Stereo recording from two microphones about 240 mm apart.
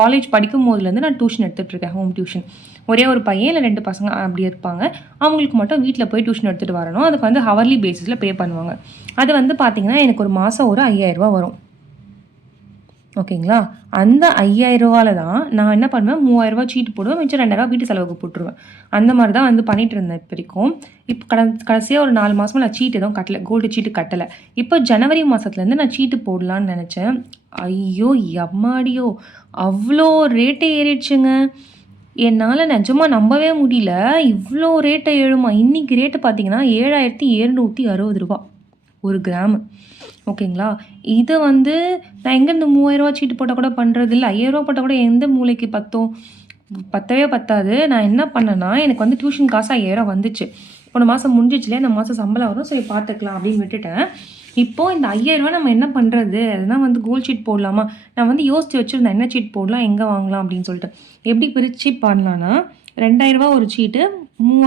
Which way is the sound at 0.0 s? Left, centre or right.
Centre.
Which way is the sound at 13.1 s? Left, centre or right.
Centre.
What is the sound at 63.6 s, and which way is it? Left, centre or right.
Speech, right.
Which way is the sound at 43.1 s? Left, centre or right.
Centre.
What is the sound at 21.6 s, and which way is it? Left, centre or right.
A woman's voice, centre.